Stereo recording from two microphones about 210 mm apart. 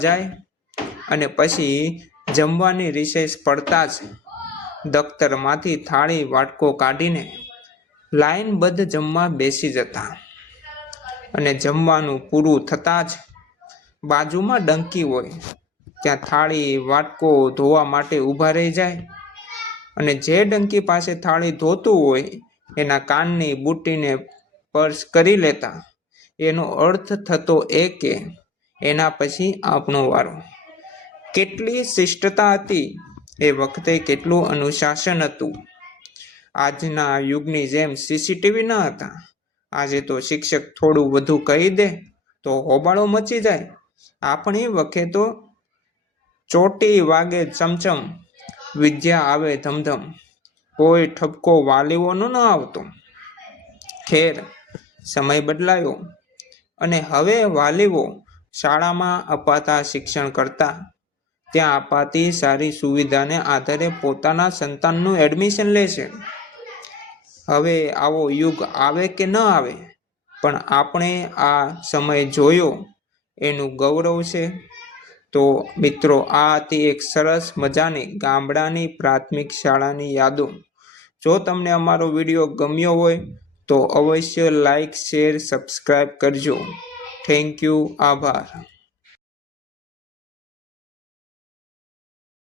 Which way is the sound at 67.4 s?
15° left (ahead or behind).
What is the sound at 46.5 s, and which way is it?
Speech, 15° left (ahead or behind).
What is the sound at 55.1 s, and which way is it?
Speech, 15° left (ahead or behind).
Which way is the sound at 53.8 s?
15° left (ahead or behind).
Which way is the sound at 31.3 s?
15° left (ahead or behind).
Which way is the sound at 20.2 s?
15° left (ahead or behind).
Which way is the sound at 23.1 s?
15° left (ahead or behind).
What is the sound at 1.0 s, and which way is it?
Speech, 10° left (ahead or behind).